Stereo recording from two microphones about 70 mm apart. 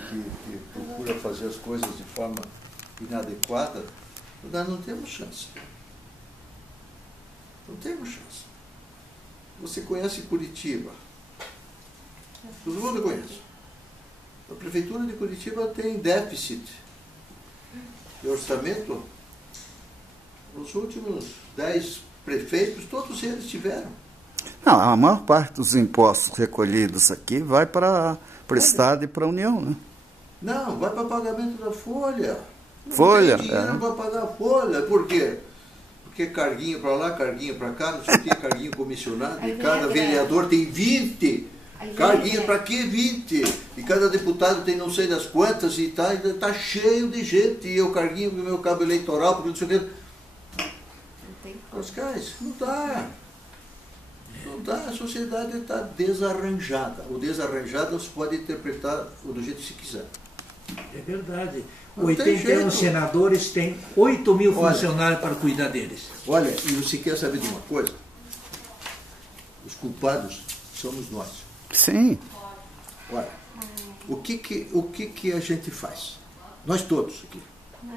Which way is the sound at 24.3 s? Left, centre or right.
Right.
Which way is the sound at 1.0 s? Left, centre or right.
Centre.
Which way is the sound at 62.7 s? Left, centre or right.
Left.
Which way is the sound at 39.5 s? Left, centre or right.
Centre.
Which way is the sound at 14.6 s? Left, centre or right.
Centre.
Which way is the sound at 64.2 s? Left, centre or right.
Centre.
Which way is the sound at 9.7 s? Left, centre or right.
Centre.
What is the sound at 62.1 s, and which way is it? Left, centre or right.
Speech, centre.